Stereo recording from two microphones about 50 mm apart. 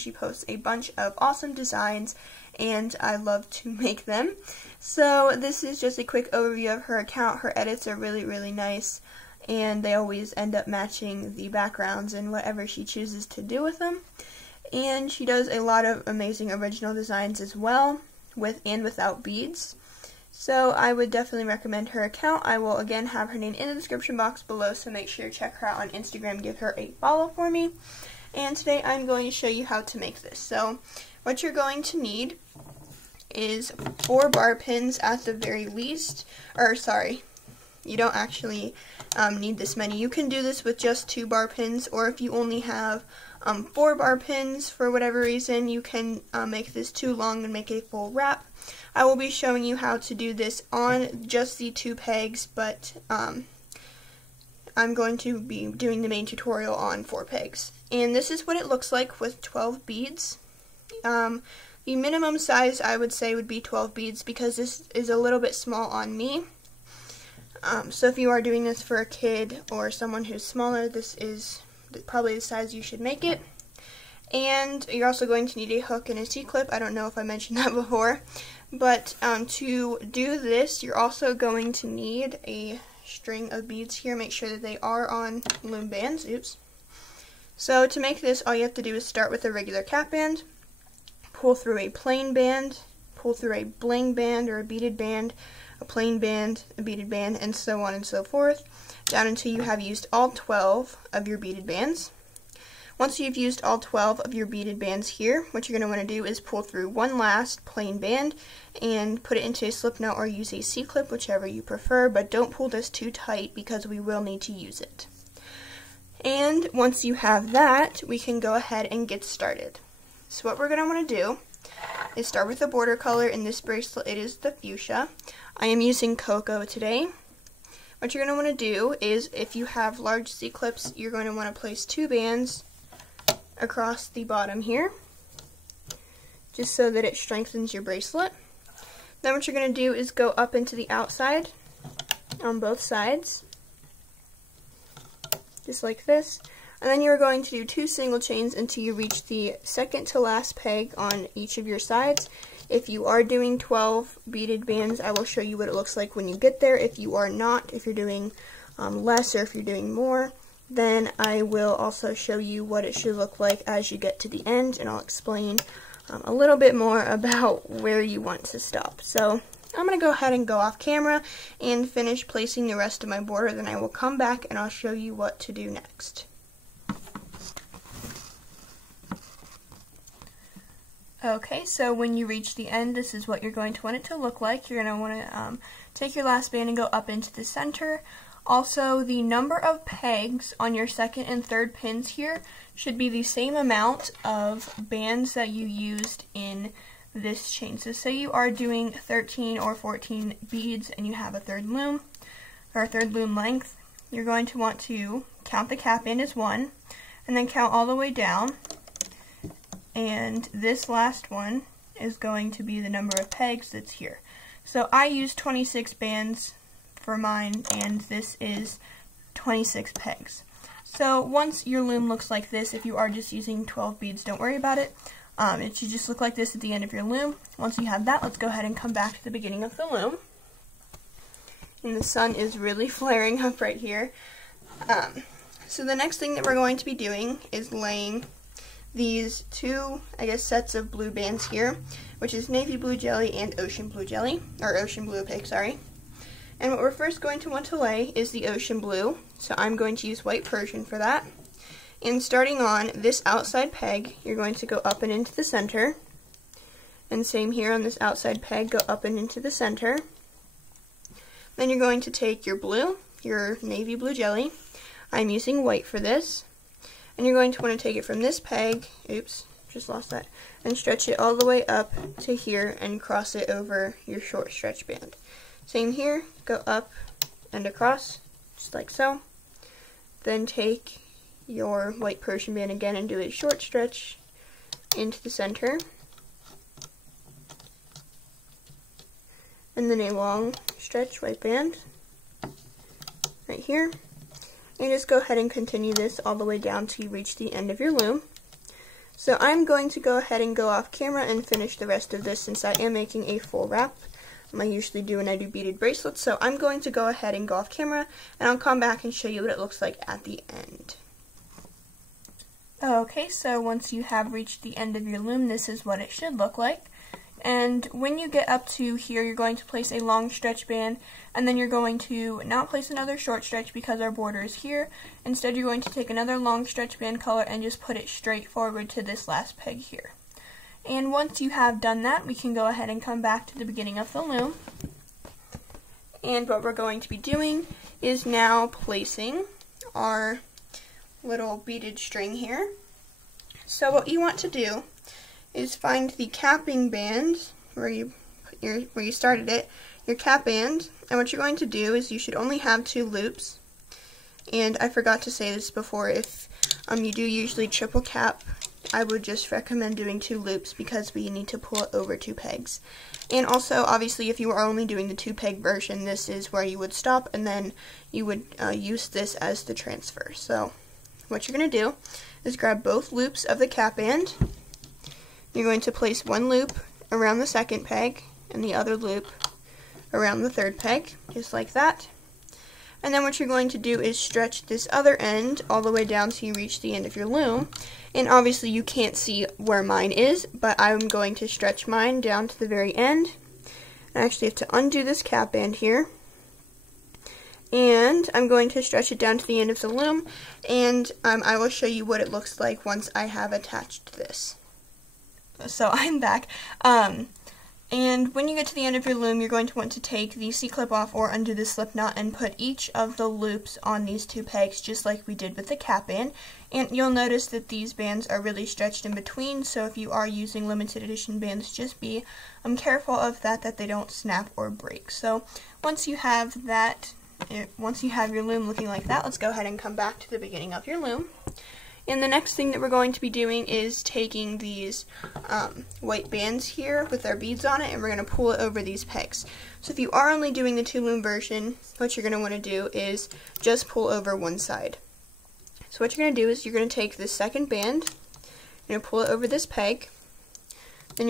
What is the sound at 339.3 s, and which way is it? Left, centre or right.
Speech, centre.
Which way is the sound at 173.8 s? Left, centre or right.
Right.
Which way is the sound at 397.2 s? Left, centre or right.
Left.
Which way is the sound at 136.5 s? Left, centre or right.
Left.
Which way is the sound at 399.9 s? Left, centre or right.
Centre.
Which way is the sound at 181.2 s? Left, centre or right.
Left.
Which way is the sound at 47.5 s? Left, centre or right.
Centre.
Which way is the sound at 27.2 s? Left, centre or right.
Left.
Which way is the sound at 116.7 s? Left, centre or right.
Right.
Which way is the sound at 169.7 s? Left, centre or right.
Centre.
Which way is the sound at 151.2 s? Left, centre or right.
Left.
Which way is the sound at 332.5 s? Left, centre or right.
Left.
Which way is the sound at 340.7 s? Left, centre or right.
Centre.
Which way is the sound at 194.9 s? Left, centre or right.
Left.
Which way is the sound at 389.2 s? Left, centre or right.
Left.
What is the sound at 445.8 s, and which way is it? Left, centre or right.
Speech, left.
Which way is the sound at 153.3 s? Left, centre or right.
Left.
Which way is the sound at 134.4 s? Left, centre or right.
Left.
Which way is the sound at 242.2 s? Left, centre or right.
Left.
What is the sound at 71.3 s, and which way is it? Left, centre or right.
Speech, centre.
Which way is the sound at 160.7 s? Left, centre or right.
Left.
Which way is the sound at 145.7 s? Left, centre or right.
Left.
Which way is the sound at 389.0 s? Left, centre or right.
Centre.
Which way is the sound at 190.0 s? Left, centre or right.
Left.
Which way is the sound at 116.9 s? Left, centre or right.
Right.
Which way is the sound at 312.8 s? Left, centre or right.
Left.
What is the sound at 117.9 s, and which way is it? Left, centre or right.
Speech, centre.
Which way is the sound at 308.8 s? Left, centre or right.
Right.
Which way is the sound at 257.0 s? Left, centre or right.
Left.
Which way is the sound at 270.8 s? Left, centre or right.
Left.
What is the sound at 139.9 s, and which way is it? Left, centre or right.
Speech, left.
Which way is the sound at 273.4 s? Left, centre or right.
Centre.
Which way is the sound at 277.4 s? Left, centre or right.
Left.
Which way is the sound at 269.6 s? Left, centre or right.
Left.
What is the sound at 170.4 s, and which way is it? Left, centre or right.
Speech, centre.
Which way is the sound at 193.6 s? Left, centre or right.
Centre.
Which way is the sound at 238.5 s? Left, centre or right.
Centre.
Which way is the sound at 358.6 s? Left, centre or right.
Centre.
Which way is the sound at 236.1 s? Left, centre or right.
Centre.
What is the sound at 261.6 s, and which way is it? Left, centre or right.
Speech, centre.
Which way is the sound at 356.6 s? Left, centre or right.
Centre.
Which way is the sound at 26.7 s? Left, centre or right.
Left.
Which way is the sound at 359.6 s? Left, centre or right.
Right.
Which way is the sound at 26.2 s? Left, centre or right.
Left.